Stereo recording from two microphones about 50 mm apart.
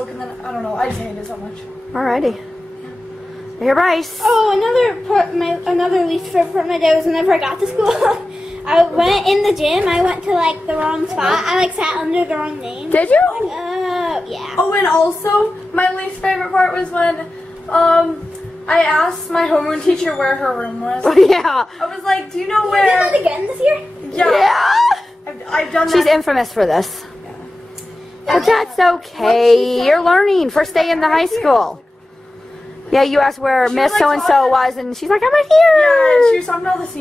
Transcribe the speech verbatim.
I don't know. I just hate it so much. Alrighty. Yeah. Here, Bryce. Oh, another part, my another least favorite part of my day was whenever I got to school. I went in the gym. I went to like the wrong spot. I like sat under the wrong name. Did you? Oh, like, uh, yeah. Oh, and also my least favorite part was when um I asked my homeroom teacher where her room was. Oh yeah. I was like, do you know where? You did that again this year? Yeah. Yeah. I've, I've done that. She's infamous for this. But that's okay. You're learning. First day in the high school. Yeah, you asked where Miss So-and-so was, and she's like, I'm right here. Yeah, she was talking about the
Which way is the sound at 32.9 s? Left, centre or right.
Centre.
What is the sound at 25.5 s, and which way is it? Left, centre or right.
A woman's voice, centre.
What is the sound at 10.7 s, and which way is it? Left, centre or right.
Speech, right.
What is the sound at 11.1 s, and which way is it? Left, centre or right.
A woman's voice, centre.